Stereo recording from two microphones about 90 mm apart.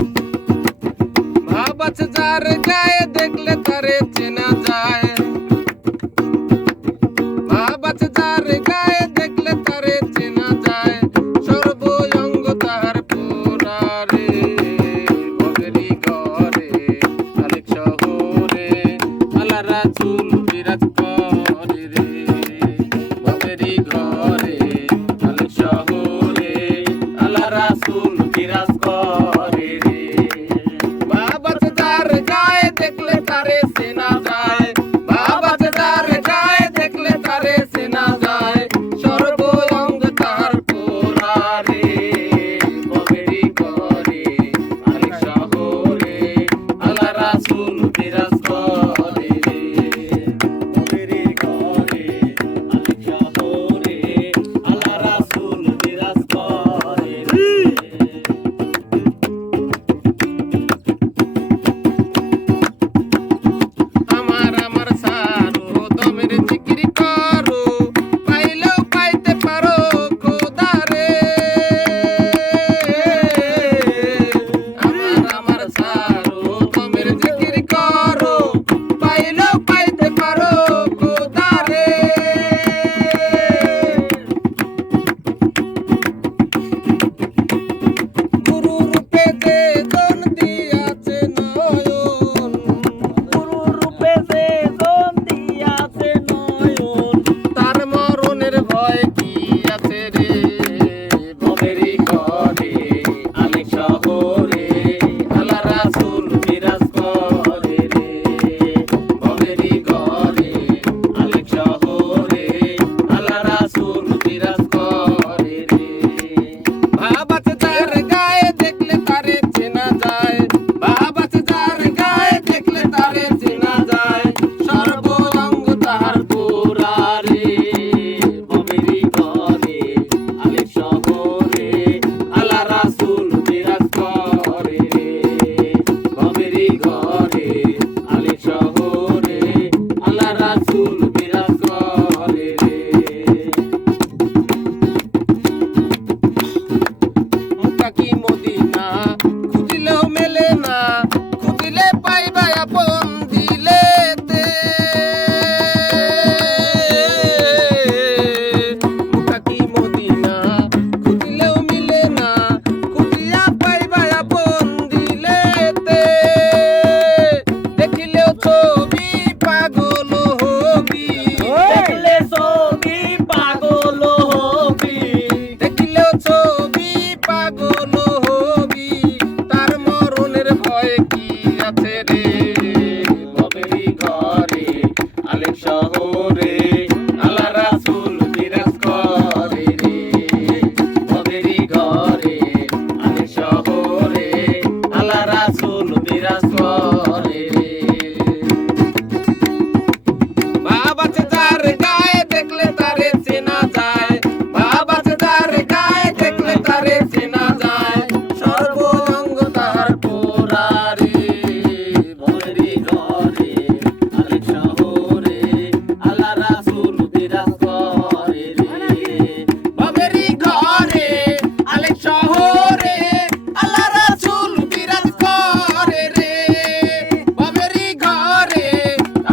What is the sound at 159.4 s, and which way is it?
Music, 35° right (ahead or behind).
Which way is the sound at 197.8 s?
25° right (ahead or behind).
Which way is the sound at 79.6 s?
5° left (ahead or behind).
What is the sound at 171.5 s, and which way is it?
Chop, 35° right (ahead or behind).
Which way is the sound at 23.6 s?
10° right (ahead or behind).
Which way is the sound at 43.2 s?
5° right (ahead or behind).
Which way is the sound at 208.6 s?
35° right (ahead or behind).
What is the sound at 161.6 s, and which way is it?
Music, 85° left.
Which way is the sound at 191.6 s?
Centre (ahead or behind).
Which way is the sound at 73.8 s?
30° right (ahead or behind).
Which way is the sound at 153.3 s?
30° right (ahead or behind).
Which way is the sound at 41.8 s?
30° right (ahead or behind).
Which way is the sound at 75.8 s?
5° right (ahead or behind).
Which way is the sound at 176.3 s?
25° right (ahead or behind).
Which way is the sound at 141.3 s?
25° left (ahead or behind).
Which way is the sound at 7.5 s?
5° right (ahead or behind).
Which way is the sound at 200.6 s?
10° right (ahead or behind).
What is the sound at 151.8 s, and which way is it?
Music, 50° right (ahead or behind).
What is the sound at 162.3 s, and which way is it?
Music, 45° left (ahead or behind).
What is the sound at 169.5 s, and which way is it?
Music, 30° right (ahead or behind).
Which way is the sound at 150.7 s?
30° right (ahead or behind).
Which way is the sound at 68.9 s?
5° left (ahead or behind).